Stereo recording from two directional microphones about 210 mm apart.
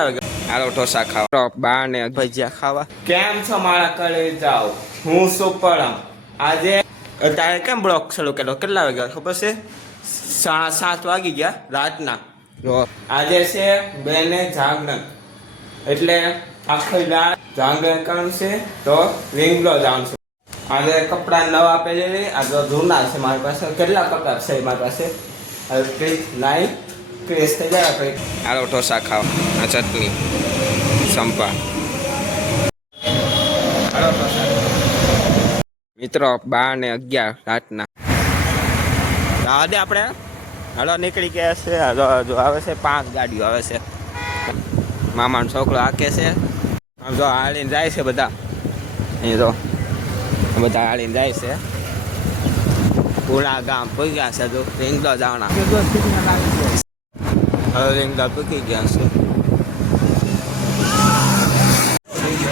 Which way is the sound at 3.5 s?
10° right (ahead or behind).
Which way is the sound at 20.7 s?
15° right (ahead or behind).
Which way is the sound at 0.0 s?
Centre (ahead or behind).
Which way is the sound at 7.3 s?
10° left (ahead or behind).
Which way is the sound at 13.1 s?
15° right (ahead or behind).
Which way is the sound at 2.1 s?
15° left (ahead or behind).